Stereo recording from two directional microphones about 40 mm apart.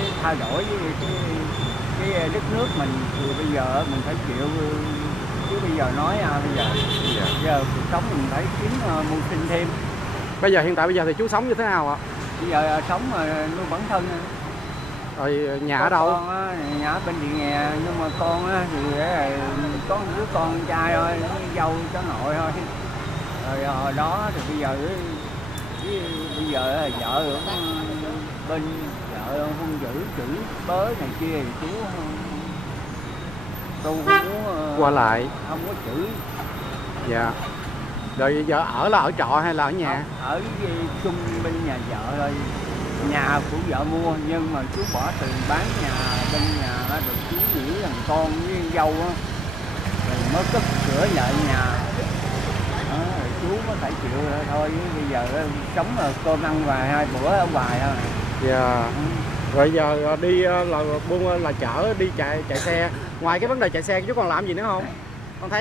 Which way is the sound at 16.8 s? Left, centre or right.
Right.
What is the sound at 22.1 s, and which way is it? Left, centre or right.
Vehicle, right.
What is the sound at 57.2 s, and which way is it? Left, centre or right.
Speech, right.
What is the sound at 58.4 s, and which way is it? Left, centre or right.
Speech, left.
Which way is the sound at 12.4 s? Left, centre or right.
Right.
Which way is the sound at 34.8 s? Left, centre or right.
Left.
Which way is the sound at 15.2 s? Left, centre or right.
Left.